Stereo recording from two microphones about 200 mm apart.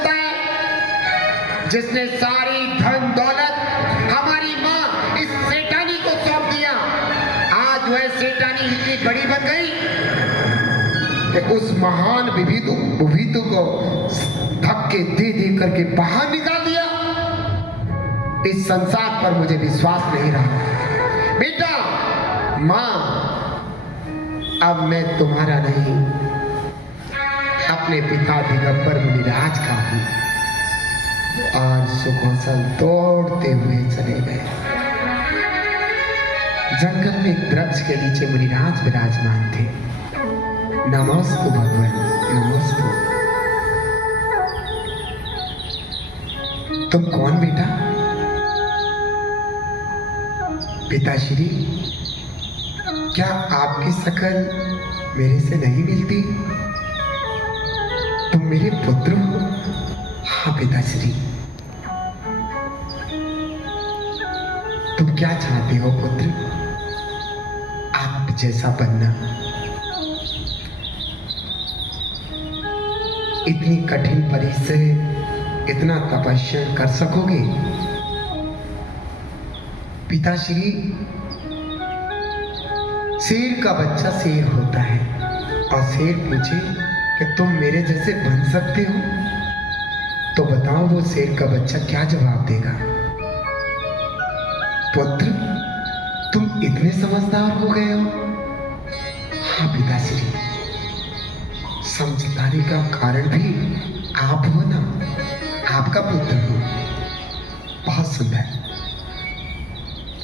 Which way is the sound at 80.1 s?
55° right (ahead or behind).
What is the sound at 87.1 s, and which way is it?
Speech, 55° right (ahead or behind).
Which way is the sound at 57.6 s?
55° right (ahead or behind).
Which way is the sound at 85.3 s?
60° right (ahead or behind).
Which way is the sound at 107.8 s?
55° right (ahead or behind).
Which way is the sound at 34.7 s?
60° right (ahead or behind).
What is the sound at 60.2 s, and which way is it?
A man's voice, 55° right (ahead or behind).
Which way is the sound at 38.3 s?
55° right (ahead or behind).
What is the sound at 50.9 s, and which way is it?
Speech, 55° right (ahead or behind).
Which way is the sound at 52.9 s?
55° right (ahead or behind).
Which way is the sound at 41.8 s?
55° right (ahead or behind).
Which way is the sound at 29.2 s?
55° right (ahead or behind).